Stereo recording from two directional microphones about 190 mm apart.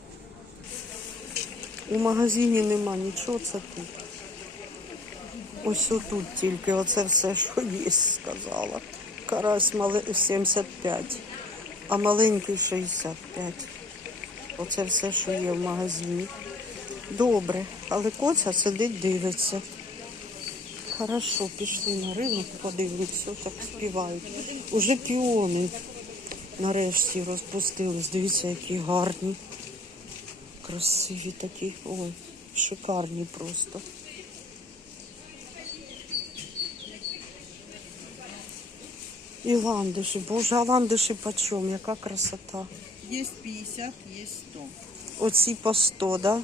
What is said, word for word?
У магазині нема нічого, це тут. Ось отут тільки, оце все, що є, сказала. Карась сімдесят п'ять, а маленький шістдесят п'ять. Оце все, що є в магазині. Добре, але Коця сидить, дивиться. Хорошо, пішли на ринок, подивимося, так співають. Уже піони нарешті розпустились. Дивіться, які гарні. Красиві такі, ой, шикарні просто. І ландиші, боже, а ландиші почем, яка красота. Є п'ятдесят, є сто. Оці по сто, да?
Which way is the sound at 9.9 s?
25° right (ahead or behind).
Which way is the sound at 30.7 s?
30° right (ahead or behind).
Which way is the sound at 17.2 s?
5° right (ahead or behind).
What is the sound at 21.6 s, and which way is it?
Speech, 40° right (ahead or behind).